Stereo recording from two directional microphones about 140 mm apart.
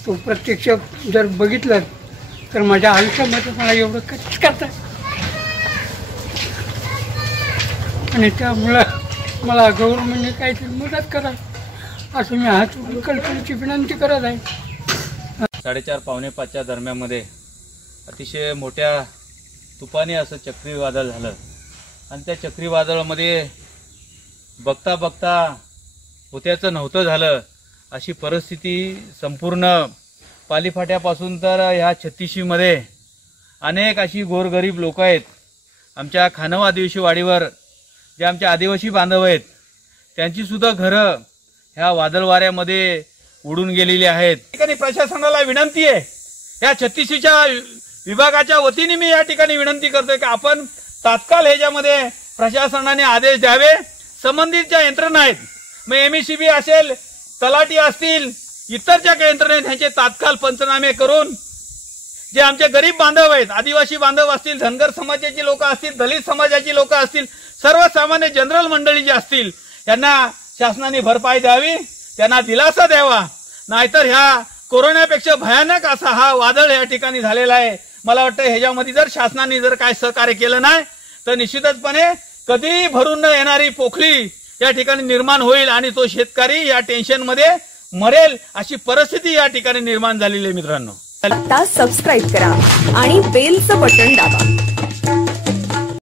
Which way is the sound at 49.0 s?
Centre (ahead or behind).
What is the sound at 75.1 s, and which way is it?
A man's voice, 40° right (ahead or behind).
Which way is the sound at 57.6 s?
Centre (ahead or behind).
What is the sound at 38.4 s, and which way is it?
A man's voice, 15° left (ahead or behind).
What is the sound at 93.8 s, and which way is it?
Speech, centre (ahead or behind).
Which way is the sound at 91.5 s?
15° left (ahead or behind).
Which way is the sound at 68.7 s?
40° right (ahead or behind).